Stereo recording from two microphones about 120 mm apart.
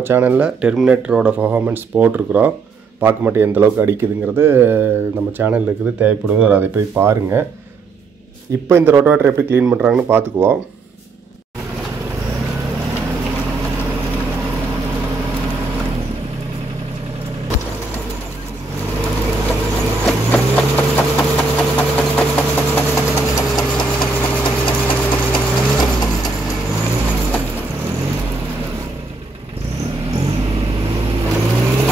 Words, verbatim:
சேனல்ல டெர்மினேட்டரோட பெர்ஃபார்மன்ஸ் போட்டுருக்கோம். பார்க்க மாட்டே எந்த அளவுக்கு அடிக்குதுங்கிறது நம்ம சேனல்ல இருக்குது, தேவைப்படுது அதை போய் பாருங்க. இப்போ இந்த ரோட்டாவேட்டர் எப்படி க்ளீன் பண்றாங்கன்னு பாத்துக்குவோம்.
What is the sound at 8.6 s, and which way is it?
A man's voice, 20° right (ahead or behind).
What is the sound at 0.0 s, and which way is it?
A man's voice, 15° right (ahead or behind).